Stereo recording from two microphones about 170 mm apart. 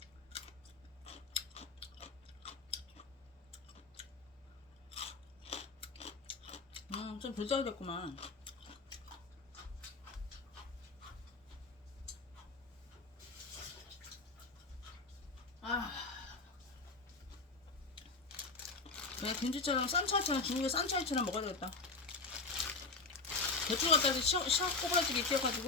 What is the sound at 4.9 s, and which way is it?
Biting, 35° left (ahead or behind).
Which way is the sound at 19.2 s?
35° left (ahead or behind).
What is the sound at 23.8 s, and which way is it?
Speech, 35° left (ahead or behind).